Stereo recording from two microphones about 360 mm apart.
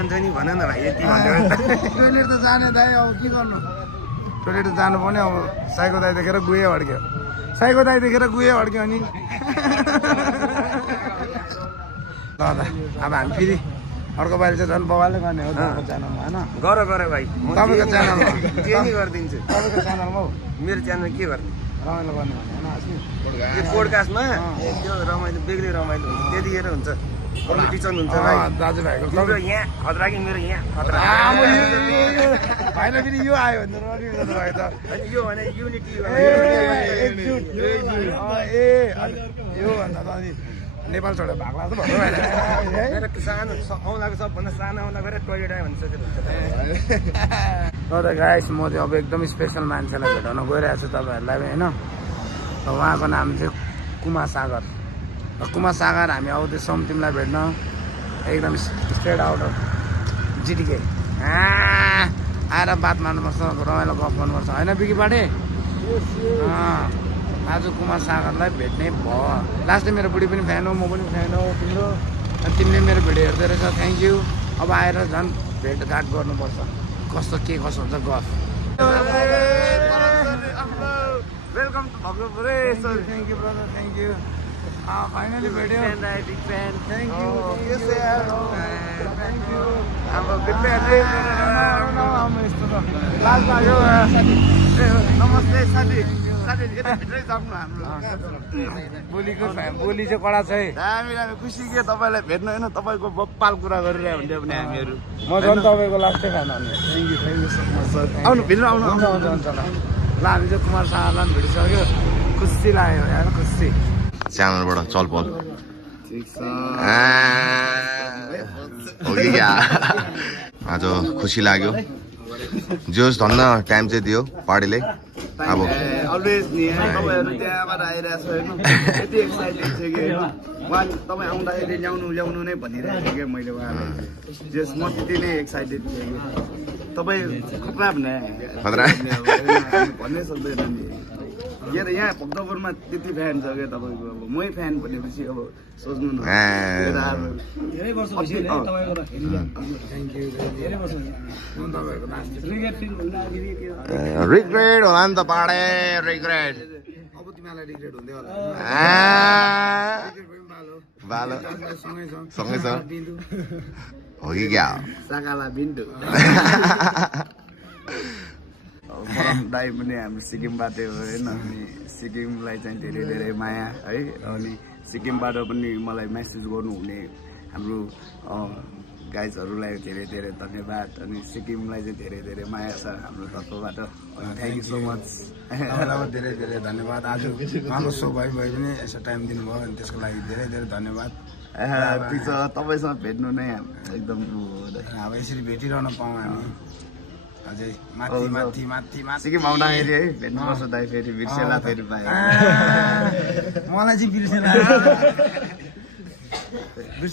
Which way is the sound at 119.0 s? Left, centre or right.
Centre.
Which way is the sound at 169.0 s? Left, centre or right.
Centre.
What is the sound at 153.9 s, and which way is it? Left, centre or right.
A man's voice, centre.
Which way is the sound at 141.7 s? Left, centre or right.
Centre.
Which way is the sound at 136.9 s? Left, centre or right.
Centre.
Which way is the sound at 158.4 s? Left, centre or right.
Centre.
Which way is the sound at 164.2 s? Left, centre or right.
Centre.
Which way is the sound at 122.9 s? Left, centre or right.
Centre.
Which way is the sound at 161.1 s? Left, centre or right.
Centre.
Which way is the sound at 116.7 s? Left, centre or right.
Centre.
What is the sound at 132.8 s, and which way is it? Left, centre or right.
Speech, centre.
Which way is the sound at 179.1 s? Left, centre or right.
Centre.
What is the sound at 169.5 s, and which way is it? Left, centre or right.
Speech, centre.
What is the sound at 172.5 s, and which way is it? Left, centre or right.
Speech, centre.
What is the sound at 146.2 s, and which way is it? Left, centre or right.
A man's voice, centre.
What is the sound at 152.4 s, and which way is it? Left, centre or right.
A man's voice, left.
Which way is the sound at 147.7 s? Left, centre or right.
Left.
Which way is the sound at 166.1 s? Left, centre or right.
Centre.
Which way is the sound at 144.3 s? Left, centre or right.
Centre.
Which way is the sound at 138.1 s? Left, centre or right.
Centre.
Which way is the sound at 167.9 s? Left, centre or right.
Centre.